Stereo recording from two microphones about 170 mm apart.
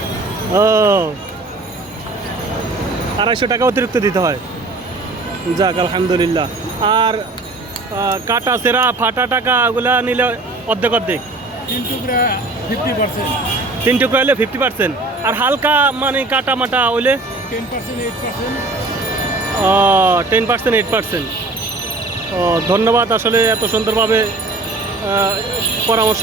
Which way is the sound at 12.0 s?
55° left (ahead or behind).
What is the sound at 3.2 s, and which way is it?
Speech, 30° right (ahead or behind).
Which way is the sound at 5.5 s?
25° right (ahead or behind).